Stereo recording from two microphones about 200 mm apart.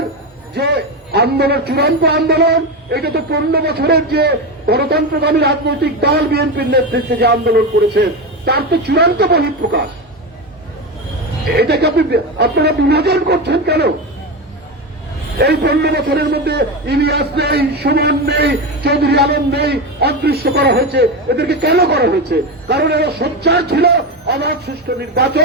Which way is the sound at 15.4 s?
55° right (ahead or behind).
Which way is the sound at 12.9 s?
55° right (ahead or behind).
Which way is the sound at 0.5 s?
55° right (ahead or behind).